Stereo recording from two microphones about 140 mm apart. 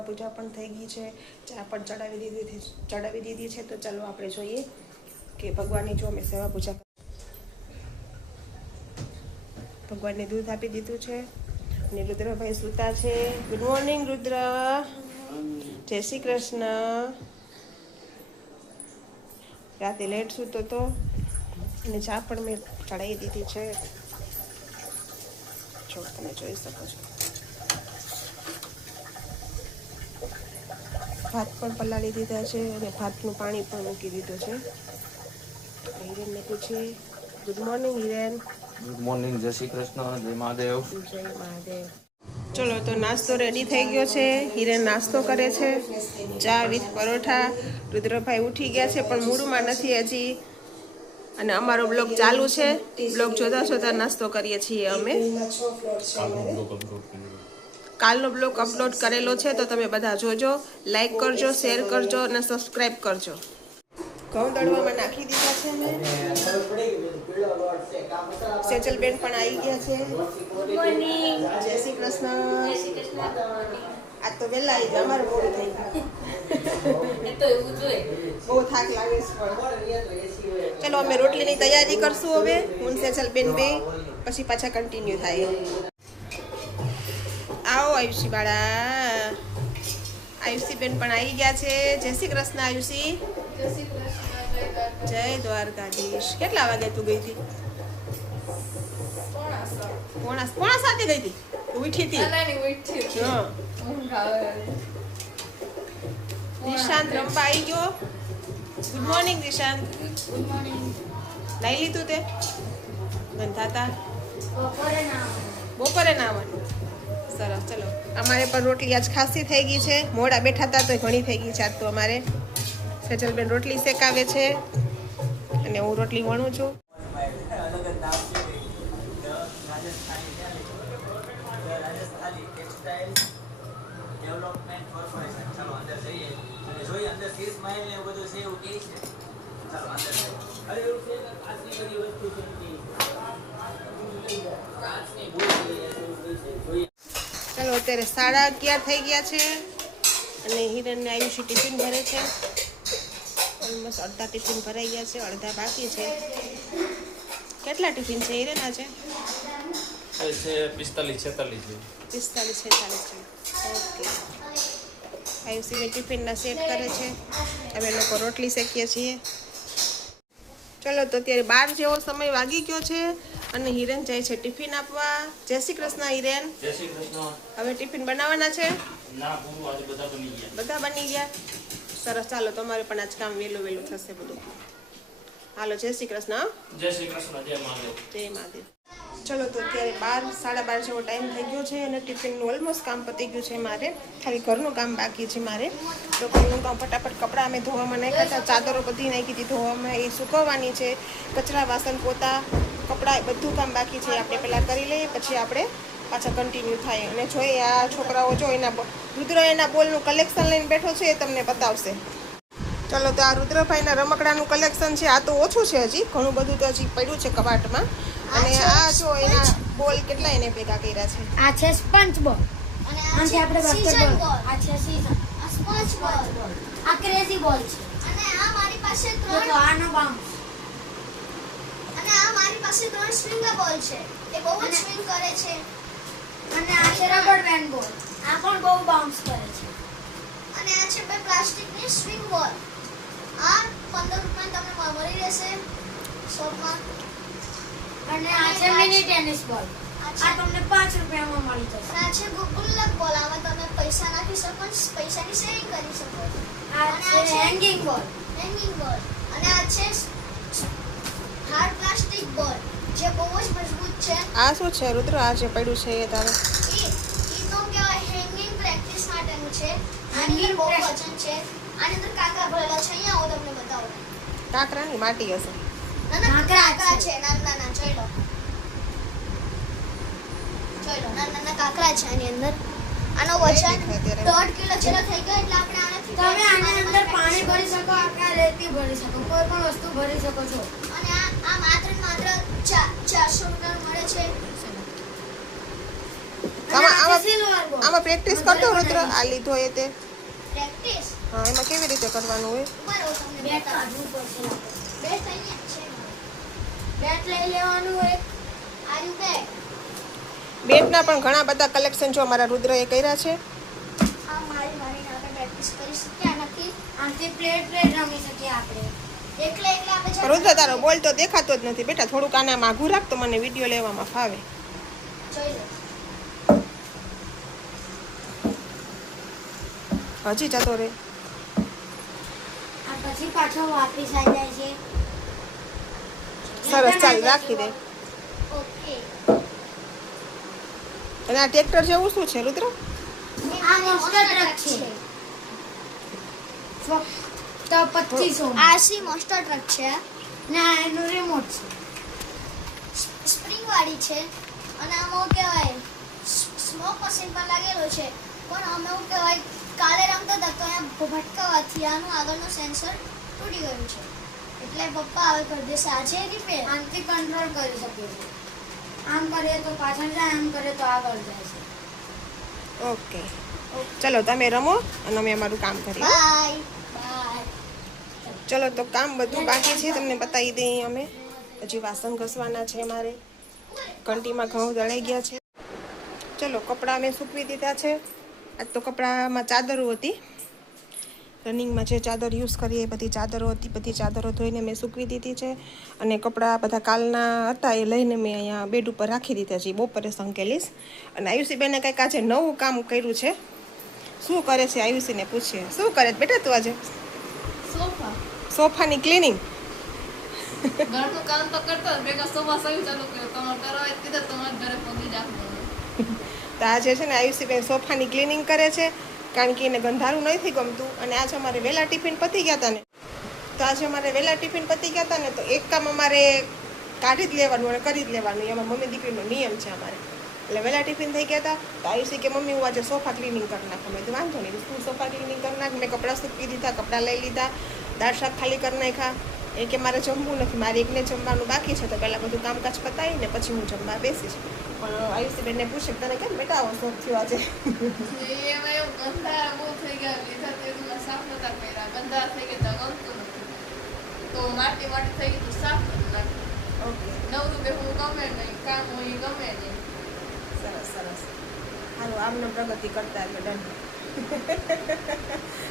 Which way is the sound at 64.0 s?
10° right (ahead or behind).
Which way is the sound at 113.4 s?
5° right (ahead or behind).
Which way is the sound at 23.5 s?
Centre (ahead or behind).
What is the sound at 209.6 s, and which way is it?
Speech, centre (ahead or behind).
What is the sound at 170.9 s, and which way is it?
A woman's voice, centre (ahead or behind).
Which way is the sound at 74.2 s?
20° right (ahead or behind).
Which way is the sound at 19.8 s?
5° left (ahead or behind).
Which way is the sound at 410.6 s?
Centre (ahead or behind).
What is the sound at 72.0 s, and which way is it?
A woman's voice, 20° right (ahead or behind).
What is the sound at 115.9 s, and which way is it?
A woman's voice, 5° right (ahead or behind).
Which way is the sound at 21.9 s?
5° left (ahead or behind).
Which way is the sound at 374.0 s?
5° left (ahead or behind).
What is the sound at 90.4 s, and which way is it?
A woman's voice, centre (ahead or behind).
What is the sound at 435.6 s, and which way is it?
A woman's voice, centre (ahead or behind).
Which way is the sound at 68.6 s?
Centre (ahead or behind).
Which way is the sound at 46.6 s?
Centre (ahead or behind).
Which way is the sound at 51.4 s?
Centre (ahead or behind).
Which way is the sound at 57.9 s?
5° left (ahead or behind).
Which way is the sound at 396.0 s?
Centre (ahead or behind).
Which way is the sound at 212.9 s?
Centre (ahead or behind).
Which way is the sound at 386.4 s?
Centre (ahead or behind).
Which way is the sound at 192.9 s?
Centre (ahead or behind).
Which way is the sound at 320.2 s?
Centre (ahead or behind).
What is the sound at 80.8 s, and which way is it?
A woman's voice, centre (ahead or behind).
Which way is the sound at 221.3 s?
65° left (ahead or behind).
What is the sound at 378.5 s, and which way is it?
Speech, centre (ahead or behind).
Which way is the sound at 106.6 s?
Centre (ahead or behind).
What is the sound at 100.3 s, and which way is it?
A woman's voice, centre (ahead or behind).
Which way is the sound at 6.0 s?
5° left (ahead or behind).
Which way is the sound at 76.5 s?
10° right (ahead or behind).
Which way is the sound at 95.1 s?
Centre (ahead or behind).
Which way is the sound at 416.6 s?
Centre (ahead or behind).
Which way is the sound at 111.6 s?
Centre (ahead or behind).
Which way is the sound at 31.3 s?
Centre (ahead or behind).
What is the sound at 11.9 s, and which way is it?
A woman's voice, 15° right (ahead or behind).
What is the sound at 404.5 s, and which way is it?
A woman's voice, centre (ahead or behind).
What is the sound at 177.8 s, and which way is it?
A woman's voice, centre (ahead or behind).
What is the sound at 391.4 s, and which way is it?
Speech, centre (ahead or behind).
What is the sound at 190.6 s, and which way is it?
A woman's voice, centre (ahead or behind).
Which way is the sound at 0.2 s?
Centre (ahead or behind).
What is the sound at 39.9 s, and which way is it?
Speech, 15° left (ahead or behind).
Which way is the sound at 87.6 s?
Centre (ahead or behind).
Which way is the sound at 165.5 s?
Centre (ahead or behind).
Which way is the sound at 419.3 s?
Centre (ahead or behind).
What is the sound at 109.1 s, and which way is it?
A woman's voice, centre (ahead or behind).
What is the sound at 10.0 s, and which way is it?
Speech, 5° left (ahead or behind).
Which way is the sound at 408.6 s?
Centre (ahead or behind).